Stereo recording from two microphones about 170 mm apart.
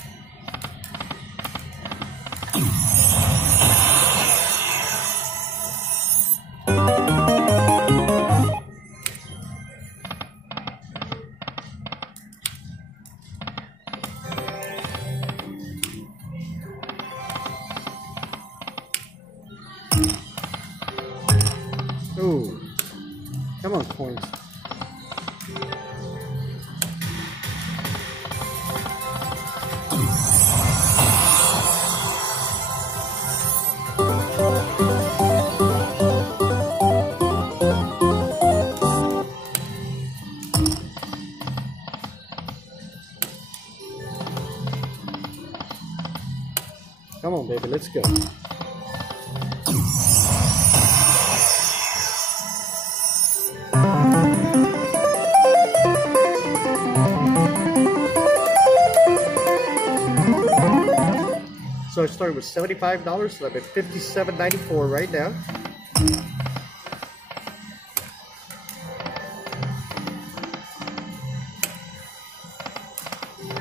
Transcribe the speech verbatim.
Ooh, come on, coins. Come on, baby, let's go. So I started with seventy-five dollars, so I'm at fifty-seven ninety-four right now.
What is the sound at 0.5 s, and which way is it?
Music, 10° right (ahead or behind).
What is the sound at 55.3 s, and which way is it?
Music, 20° right (ahead or behind).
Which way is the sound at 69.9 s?
25° left (ahead or behind).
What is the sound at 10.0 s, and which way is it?
Computer keyboard, 15° right (ahead or behind).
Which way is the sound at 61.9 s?
5° left (ahead or behind).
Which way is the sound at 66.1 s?
15° right (ahead or behind).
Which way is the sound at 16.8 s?
15° right (ahead or behind).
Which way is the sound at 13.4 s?
10° right (ahead or behind).